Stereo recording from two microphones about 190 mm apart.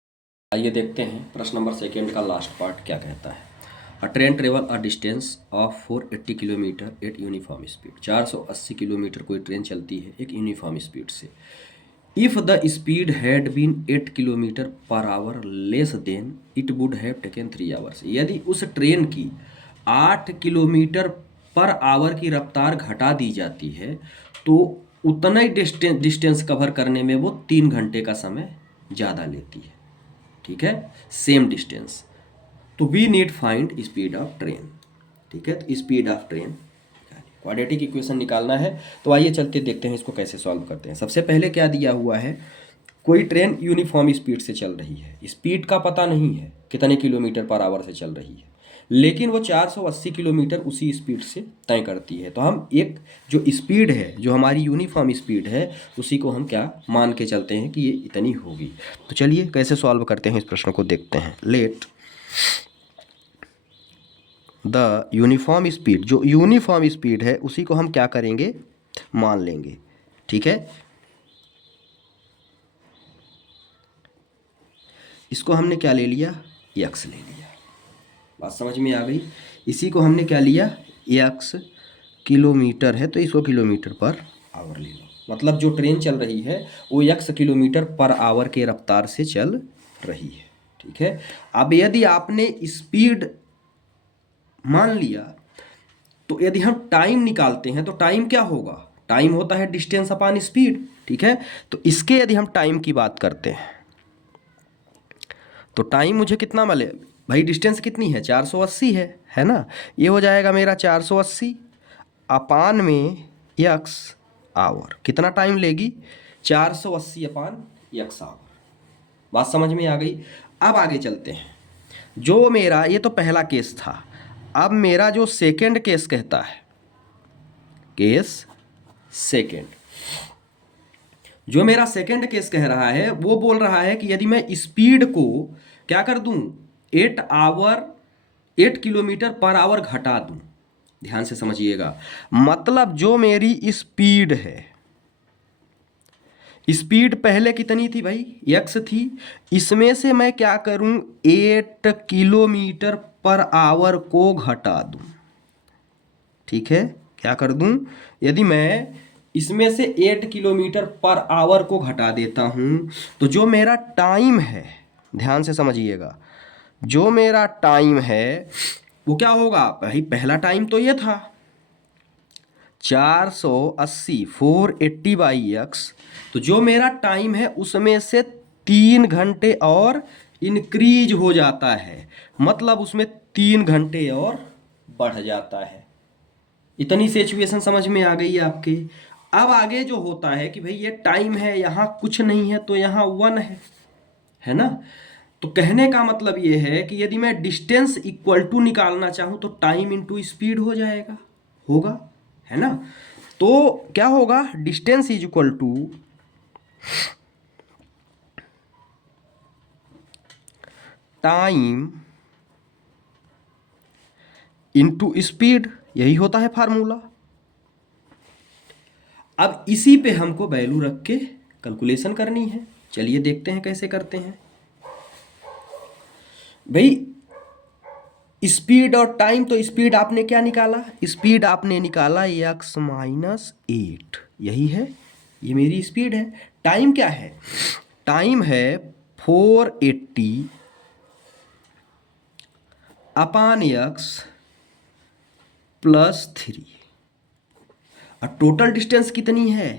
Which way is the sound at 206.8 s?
55° left (ahead or behind).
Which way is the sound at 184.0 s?
45° left (ahead or behind).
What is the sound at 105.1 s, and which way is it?
Speech, 75° left (ahead or behind).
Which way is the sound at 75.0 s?
75° left (ahead or behind).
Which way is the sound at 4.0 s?
55° left (ahead or behind).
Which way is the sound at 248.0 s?
65° left (ahead or behind).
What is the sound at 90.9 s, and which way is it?
Speech, 40° left (ahead or behind).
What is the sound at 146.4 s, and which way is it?
Speech, 70° left (ahead or behind).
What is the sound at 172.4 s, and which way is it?
Speech, 65° left (ahead or behind).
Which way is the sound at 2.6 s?
40° left (ahead or behind).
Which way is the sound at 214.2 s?
65° left (ahead or behind).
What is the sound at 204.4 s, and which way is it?
Speech, 60° left (ahead or behind).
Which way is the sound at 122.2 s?
50° left (ahead or behind).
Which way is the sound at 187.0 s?
35° left (ahead or behind).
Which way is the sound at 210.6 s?
60° left (ahead or behind).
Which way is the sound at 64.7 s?
70° left (ahead or behind).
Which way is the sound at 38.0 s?
25° left (ahead or behind).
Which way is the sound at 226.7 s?
35° left (ahead or behind).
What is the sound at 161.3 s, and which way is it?
Speech, 40° left (ahead or behind).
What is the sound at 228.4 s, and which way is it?
Speech, 35° left (ahead or behind).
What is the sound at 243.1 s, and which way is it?
Speech, 70° left (ahead or behind).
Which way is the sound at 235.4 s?
40° left (ahead or behind).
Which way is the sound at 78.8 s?
45° left (ahead or behind).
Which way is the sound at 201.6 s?
65° left (ahead or behind).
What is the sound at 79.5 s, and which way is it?
Speech, 70° left (ahead or behind).